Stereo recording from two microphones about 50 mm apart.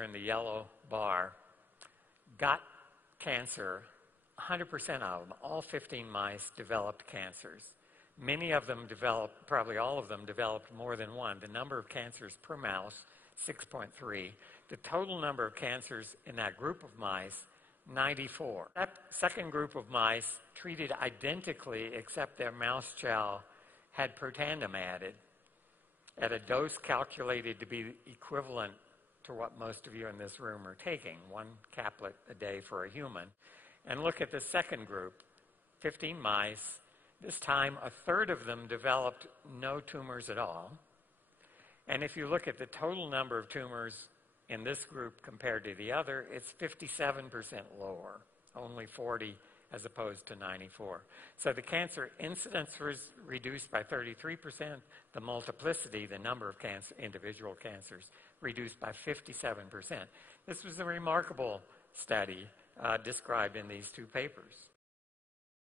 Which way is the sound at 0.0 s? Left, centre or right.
Right.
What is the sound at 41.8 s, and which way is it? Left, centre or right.
A man's voice, right.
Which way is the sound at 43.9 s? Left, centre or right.
Right.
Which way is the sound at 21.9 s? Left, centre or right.
Right.